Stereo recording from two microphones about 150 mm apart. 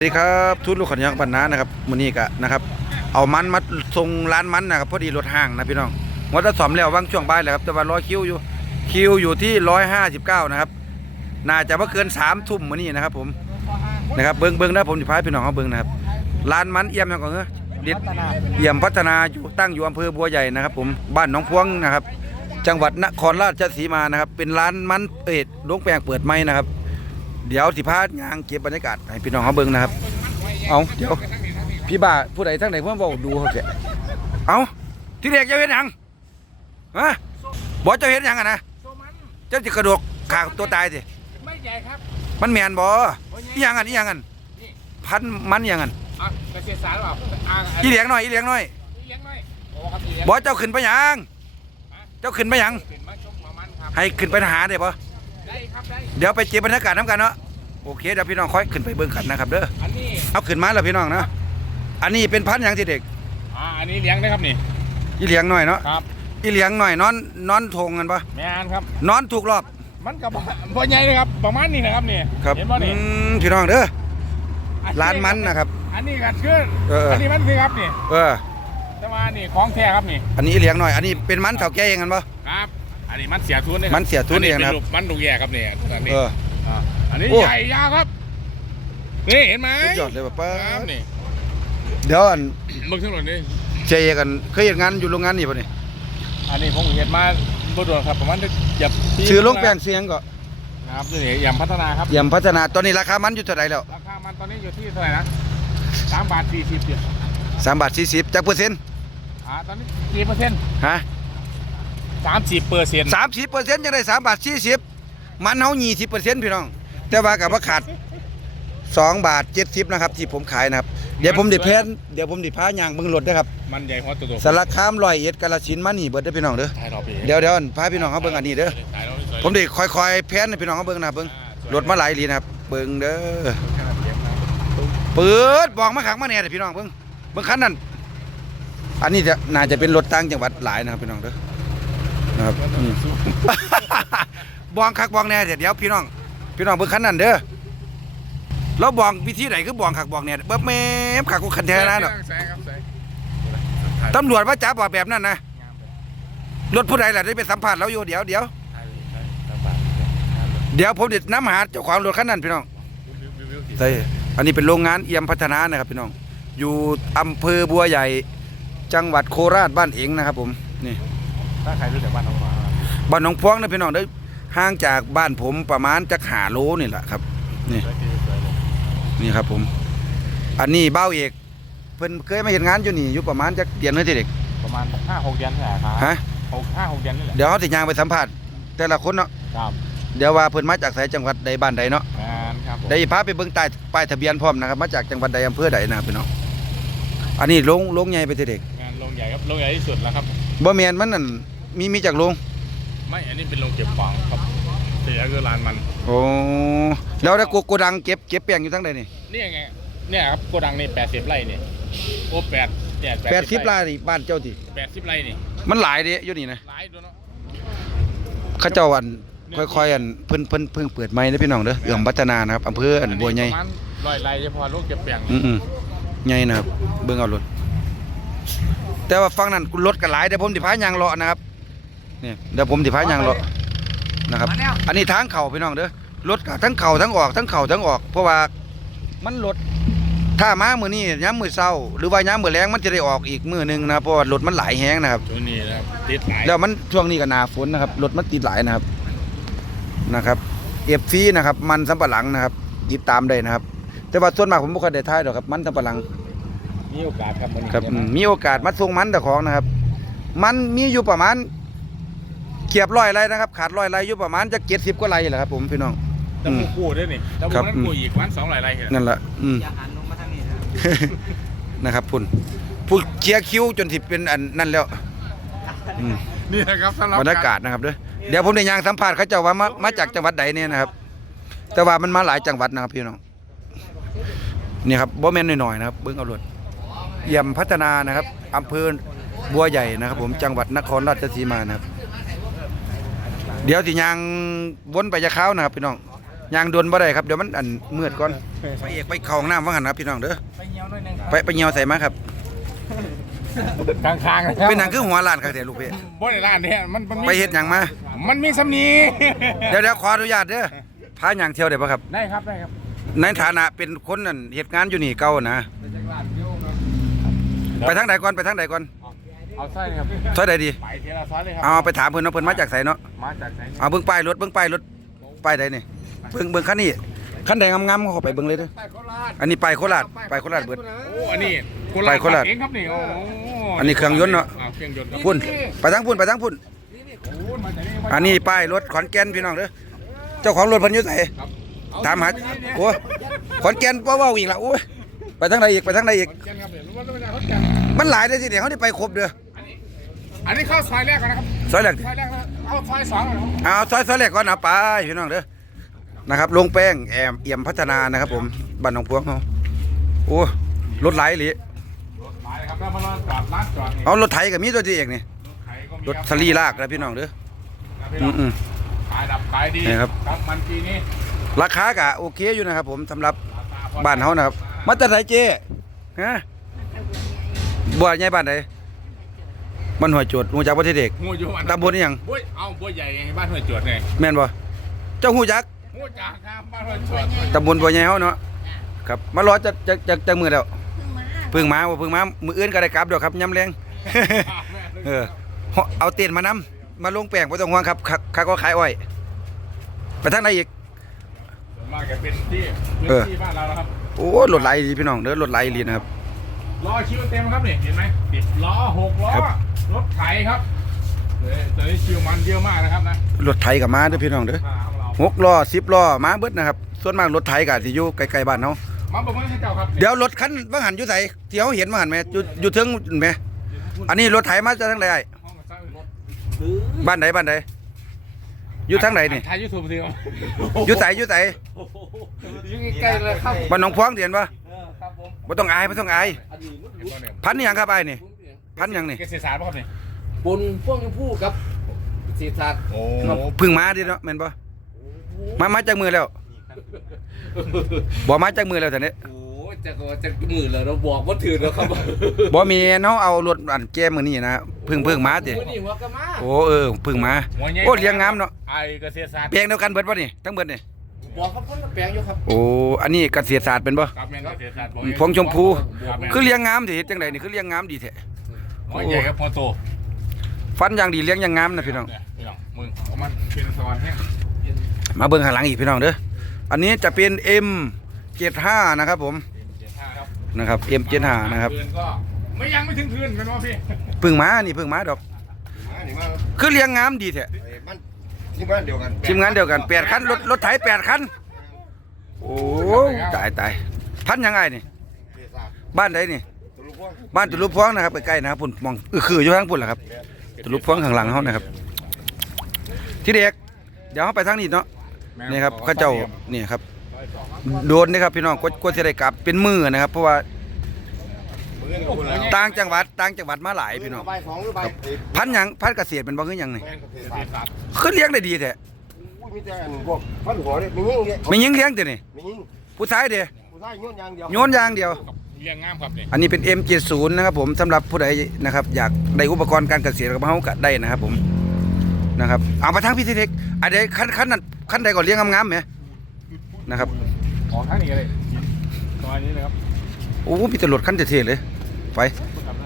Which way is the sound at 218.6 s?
10° left (ahead or behind).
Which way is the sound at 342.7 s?
10° right (ahead or behind).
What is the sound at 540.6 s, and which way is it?
A man's voice, 20° left (ahead or behind).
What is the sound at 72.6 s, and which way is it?
Speech, 60° left (ahead or behind).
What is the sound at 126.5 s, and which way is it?
A man's voice, 15° left (ahead or behind).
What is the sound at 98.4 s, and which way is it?
Speech, 85° left.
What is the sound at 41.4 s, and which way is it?
Vehicle, 35° left (ahead or behind).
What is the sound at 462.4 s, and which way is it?
Speech, 30° right (ahead or behind).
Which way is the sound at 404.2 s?
30° left (ahead or behind).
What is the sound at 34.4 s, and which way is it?
Speech, 15° left (ahead or behind).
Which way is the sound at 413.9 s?
30° left (ahead or behind).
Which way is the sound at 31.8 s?
35° left (ahead or behind).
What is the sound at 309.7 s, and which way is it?
Speech, 5° left (ahead or behind).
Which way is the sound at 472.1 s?
90° left.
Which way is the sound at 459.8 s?
10° left (ahead or behind).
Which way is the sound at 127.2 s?
15° right (ahead or behind).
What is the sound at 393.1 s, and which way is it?
Speech, 10° right (ahead or behind).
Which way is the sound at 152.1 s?
35° right (ahead or behind).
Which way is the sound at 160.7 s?
5° left (ahead or behind).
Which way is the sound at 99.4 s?
40° left (ahead or behind).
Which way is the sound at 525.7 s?
60° left (ahead or behind).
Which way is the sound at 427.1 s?
10° left (ahead or behind).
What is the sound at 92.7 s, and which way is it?
Speech, 90° left.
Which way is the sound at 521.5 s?
10° left (ahead or behind).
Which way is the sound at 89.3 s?
90° left.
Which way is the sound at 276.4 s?
30° right (ahead or behind).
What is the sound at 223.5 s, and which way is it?
Speech, 40° right (ahead or behind).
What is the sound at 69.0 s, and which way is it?
Speech, 5° right (ahead or behind).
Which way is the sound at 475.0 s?
30° left (ahead or behind).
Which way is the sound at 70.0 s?
20° left (ahead or behind).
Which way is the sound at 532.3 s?
15° left (ahead or behind).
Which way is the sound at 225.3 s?
10° right (ahead or behind).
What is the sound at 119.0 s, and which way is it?
A man's voice, 25° left (ahead or behind).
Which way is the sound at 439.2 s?
80° left.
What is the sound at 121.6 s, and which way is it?
Speech, 50° left (ahead or behind).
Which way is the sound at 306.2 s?
60° left (ahead or behind).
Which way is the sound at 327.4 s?
45° left (ahead or behind).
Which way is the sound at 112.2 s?
50° left (ahead or behind).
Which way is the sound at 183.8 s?
10° left (ahead or behind).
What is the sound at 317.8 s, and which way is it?
Speech, 10° left (ahead or behind).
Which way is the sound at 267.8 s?
25° right (ahead or behind).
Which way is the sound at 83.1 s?
90° left.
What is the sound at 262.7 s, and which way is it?
Speech, 20° left (ahead or behind).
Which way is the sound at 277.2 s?
5° left (ahead or behind).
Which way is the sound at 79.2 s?
60° left (ahead or behind).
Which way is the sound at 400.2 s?
20° left (ahead or behind).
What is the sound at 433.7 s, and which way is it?
Speech, 10° left (ahead or behind).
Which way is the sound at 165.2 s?
5° left (ahead or behind).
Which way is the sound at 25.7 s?
15° right (ahead or behind).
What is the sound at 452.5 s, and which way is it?
Speech, 40° left (ahead or behind).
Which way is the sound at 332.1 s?
10° left (ahead or behind).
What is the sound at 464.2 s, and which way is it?
Speech, 90° left.